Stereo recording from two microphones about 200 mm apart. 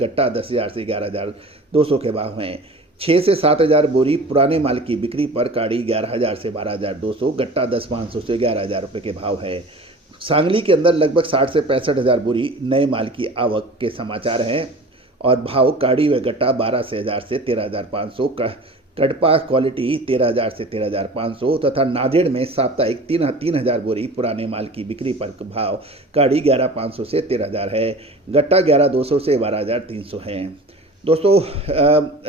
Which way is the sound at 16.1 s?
30° right (ahead or behind).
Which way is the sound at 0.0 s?
30° right (ahead or behind).